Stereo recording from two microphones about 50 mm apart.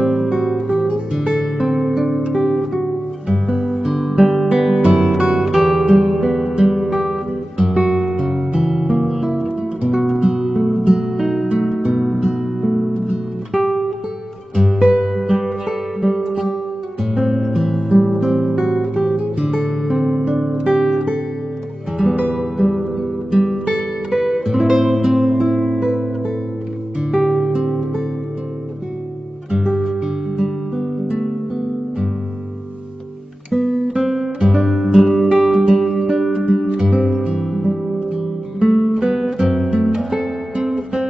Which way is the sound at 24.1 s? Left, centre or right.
Centre.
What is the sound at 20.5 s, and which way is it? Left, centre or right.
Music, centre.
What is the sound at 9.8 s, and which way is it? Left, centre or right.
Music, centre.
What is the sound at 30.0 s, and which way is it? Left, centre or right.
Music, centre.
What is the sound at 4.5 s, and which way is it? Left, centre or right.
Music, right.